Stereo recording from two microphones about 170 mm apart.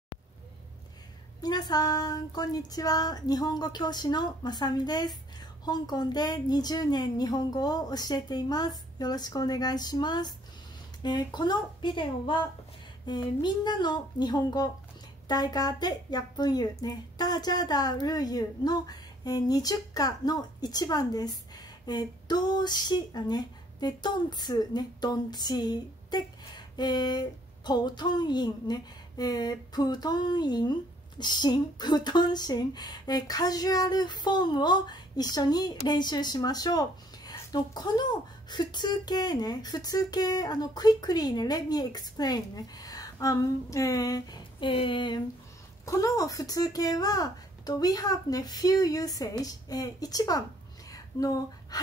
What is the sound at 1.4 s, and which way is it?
Speech, 25° left (ahead or behind).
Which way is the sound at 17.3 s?
25° left (ahead or behind).